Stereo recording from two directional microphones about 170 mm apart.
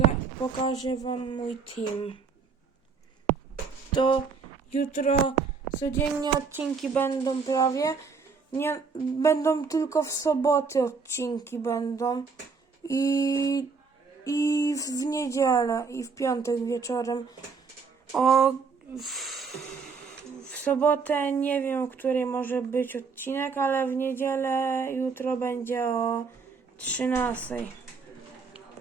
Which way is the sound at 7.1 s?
25° left (ahead or behind).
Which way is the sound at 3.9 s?
30° left (ahead or behind).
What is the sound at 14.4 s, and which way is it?
Speech, 20° left (ahead or behind).